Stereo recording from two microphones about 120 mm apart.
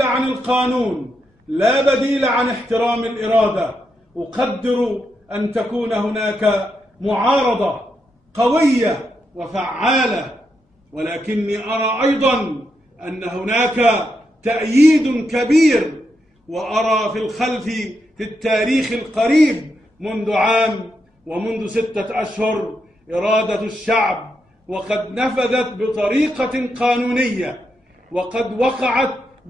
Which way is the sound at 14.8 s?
Centre (ahead or behind).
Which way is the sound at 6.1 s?
Centre (ahead or behind).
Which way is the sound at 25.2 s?
5° right (ahead or behind).